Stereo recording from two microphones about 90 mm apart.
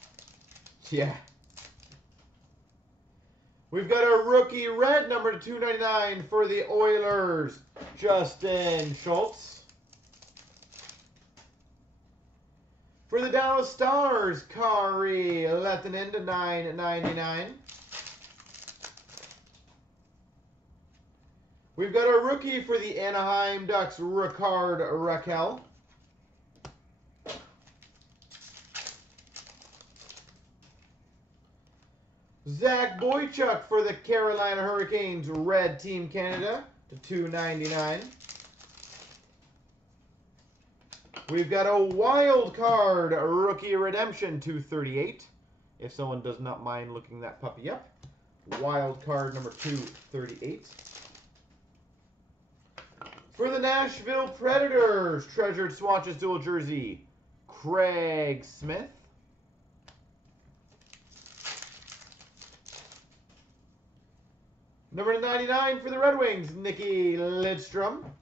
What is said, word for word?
Yeah. We've got a rookie red, number two ninety-nine for the Oilers, Justin Schultz. For the Dallas Stars, Kari Lehtonen to nine ninety-nine. We've got a rookie for the Anaheim Ducks, Rickard Rakell. Zach Boychuk for the Carolina Hurricanes, Red Team Canada to two ninety-nine. We've got a wild card rookie redemption two thirty-eight. If someone does not mind looking that puppy up. Wild card number two thirty-eight. For the Nashville Predators, Treasured Swatches dual jersey, Craig Smith. Number ninety-nine for the Red Wings, Nicky Lidstrom.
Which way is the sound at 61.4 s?
25° right (ahead or behind).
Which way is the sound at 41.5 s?
40° right (ahead or behind).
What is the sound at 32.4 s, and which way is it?
Speech, 45° right (ahead or behind).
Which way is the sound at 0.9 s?
30° right (ahead or behind).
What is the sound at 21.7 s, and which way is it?
Speech, 40° right (ahead or behind).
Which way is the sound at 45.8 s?
50° right (ahead or behind).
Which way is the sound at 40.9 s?
20° right (ahead or behind).